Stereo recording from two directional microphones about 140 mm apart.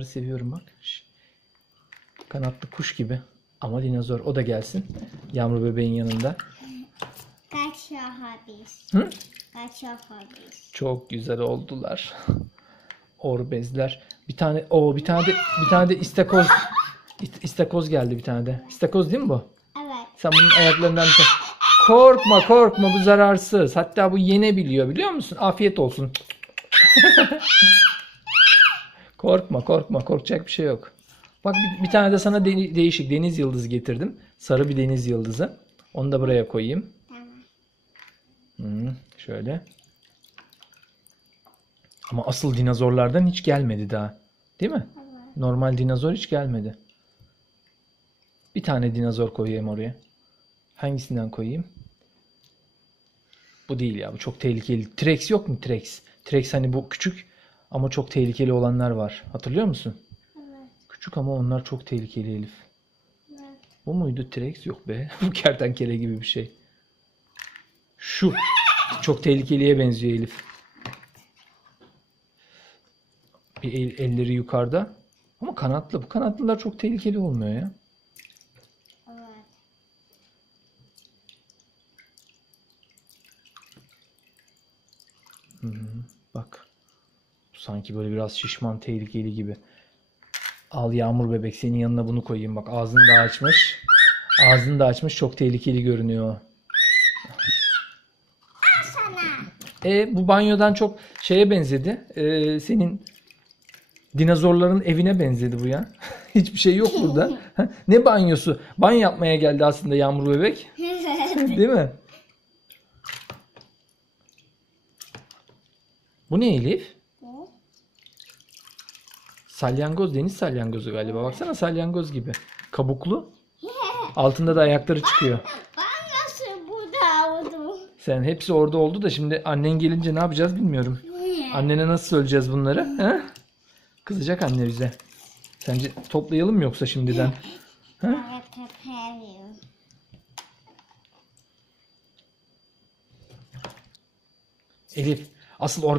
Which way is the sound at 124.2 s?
5° left (ahead or behind).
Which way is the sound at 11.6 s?
15° right (ahead or behind).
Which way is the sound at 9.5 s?
55° left (ahead or behind).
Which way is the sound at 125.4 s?
50° left (ahead or behind).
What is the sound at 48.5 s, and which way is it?
Speech, 15° right (ahead or behind).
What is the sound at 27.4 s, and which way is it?
Speech, 50° left (ahead or behind).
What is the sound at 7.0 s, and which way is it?
Chopping, 55° left (ahead or behind).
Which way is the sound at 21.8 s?
10° left (ahead or behind).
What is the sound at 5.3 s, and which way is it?
Speech, 30° right (ahead or behind).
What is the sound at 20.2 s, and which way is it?
Speech, 45° left (ahead or behind).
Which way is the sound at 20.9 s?
45° left (ahead or behind).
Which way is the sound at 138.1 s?
45° left (ahead or behind).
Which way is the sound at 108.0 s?
35° left (ahead or behind).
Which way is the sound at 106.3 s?
30° left (ahead or behind).